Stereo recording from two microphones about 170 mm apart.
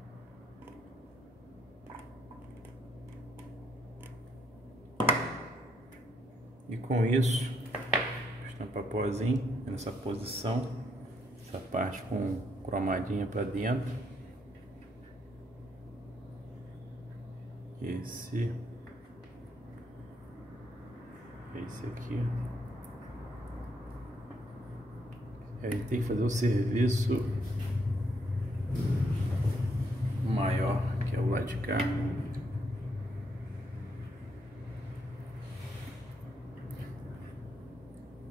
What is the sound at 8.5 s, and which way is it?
A man's voice, 45° right (ahead or behind).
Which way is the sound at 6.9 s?
45° right (ahead or behind).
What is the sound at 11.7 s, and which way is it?
Speech, 45° right (ahead or behind).